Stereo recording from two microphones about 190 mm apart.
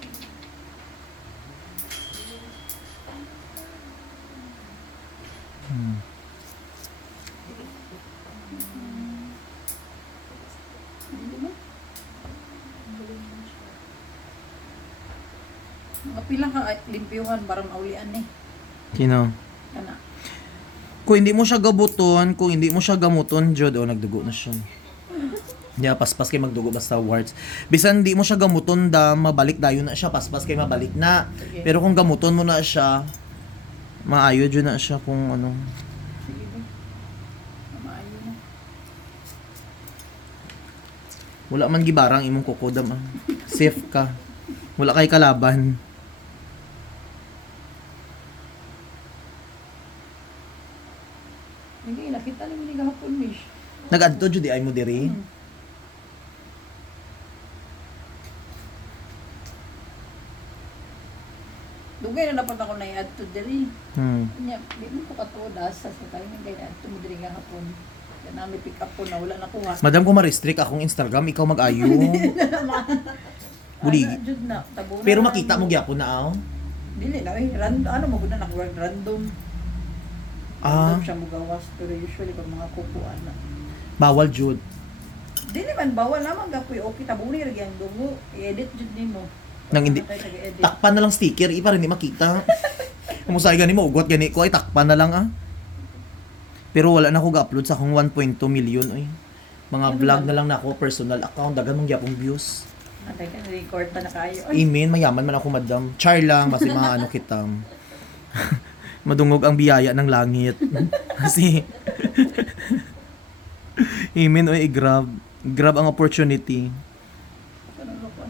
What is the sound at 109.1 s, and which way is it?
A man's voice, 60° left (ahead or behind).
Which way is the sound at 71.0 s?
45° left (ahead or behind).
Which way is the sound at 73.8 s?
55° left (ahead or behind).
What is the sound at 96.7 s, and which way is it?
Speech, 55° left (ahead or behind).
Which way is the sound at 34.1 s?
60° left (ahead or behind).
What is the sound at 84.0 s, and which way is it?
Speech, 50° left (ahead or behind).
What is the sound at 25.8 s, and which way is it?
Speech, 50° left (ahead or behind).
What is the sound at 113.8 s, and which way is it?
A man's voice, 65° left (ahead or behind).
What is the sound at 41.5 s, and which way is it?
A man's voice, 50° left (ahead or behind).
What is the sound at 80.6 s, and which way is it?
Speech, 50° left (ahead or behind).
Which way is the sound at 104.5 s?
45° left (ahead or behind).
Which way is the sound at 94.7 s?
50° left (ahead or behind).